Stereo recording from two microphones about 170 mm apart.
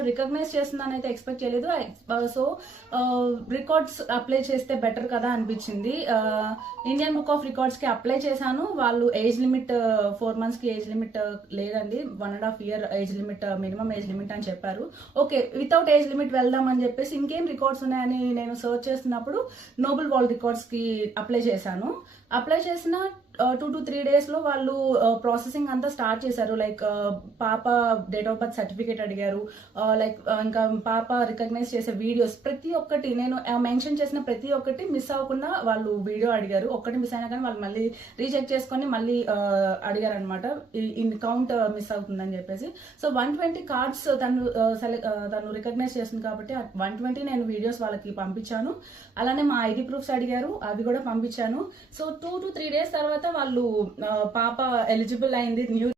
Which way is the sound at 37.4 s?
15° right (ahead or behind).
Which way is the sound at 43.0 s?
15° right (ahead or behind).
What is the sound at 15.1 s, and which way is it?
Speech, 15° right (ahead or behind).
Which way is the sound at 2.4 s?
15° right (ahead or behind).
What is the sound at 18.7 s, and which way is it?
A woman's voice, 15° right (ahead or behind).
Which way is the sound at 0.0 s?
10° right (ahead or behind).